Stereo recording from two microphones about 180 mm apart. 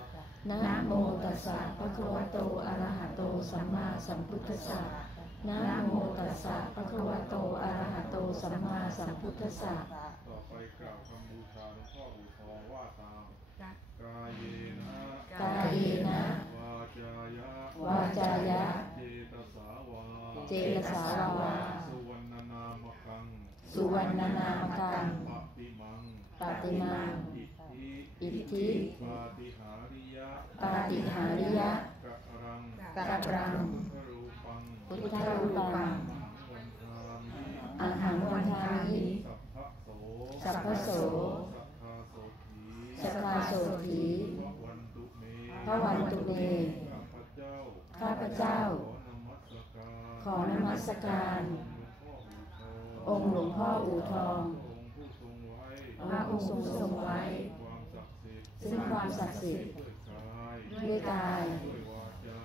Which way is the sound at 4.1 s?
15° left (ahead or behind).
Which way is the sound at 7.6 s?
20° left (ahead or behind).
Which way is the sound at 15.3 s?
15° left (ahead or behind).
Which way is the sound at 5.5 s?
15° left (ahead or behind).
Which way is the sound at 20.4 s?
20° left (ahead or behind).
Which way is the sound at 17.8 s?
20° left (ahead or behind).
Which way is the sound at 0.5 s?
20° left (ahead or behind).